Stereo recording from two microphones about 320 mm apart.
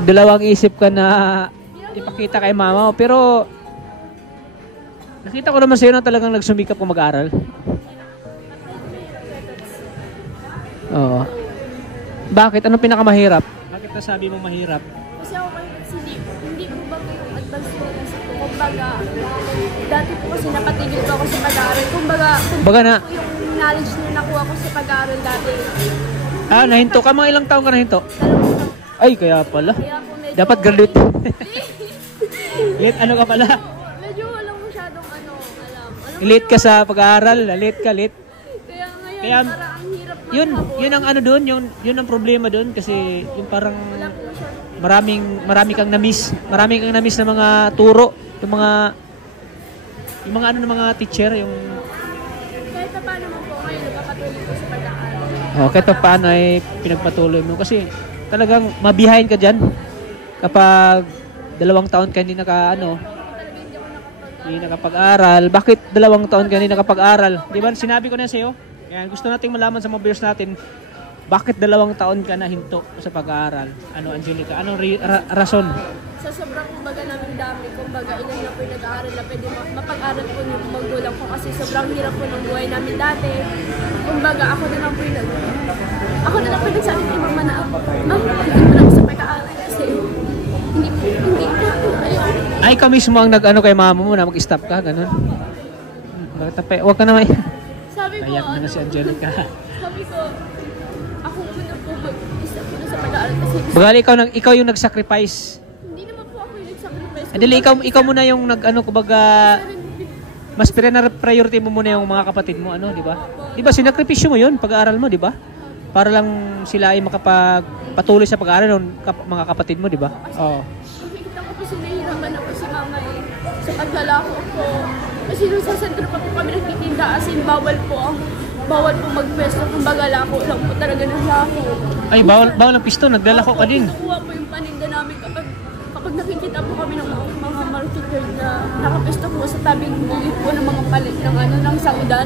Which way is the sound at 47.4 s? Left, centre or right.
Left.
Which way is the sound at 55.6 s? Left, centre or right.
Left.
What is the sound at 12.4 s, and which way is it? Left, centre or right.
A man's voice, left.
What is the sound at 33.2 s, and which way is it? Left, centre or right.
Speech, left.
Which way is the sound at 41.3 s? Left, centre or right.
Left.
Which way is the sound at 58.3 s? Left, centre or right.
Left.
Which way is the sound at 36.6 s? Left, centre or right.
Left.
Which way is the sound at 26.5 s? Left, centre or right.
Left.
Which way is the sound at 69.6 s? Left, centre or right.
Left.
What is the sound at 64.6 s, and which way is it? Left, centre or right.
Speech, left.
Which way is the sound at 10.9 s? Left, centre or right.
Left.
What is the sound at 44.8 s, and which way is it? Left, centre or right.
Speech, left.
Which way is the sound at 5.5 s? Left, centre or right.
Centre.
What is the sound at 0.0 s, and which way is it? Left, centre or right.
A man's voice, left.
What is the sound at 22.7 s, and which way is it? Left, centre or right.
A man's voice, left.